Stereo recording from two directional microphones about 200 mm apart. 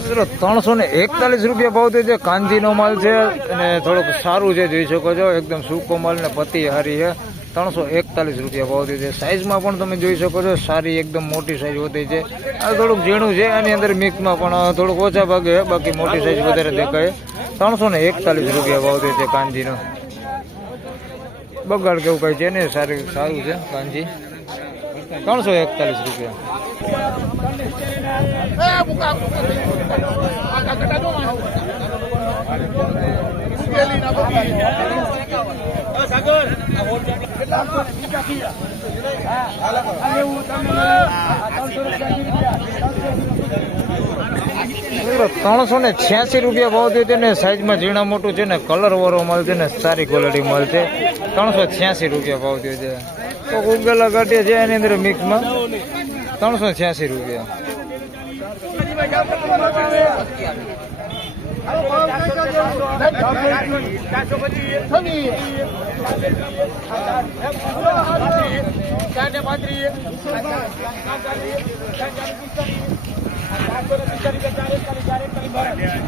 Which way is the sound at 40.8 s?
5° right (ahead or behind).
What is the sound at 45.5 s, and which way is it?
A man's voice, 15° left (ahead or behind).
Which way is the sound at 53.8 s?
5° left (ahead or behind).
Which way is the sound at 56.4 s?
Centre (ahead or behind).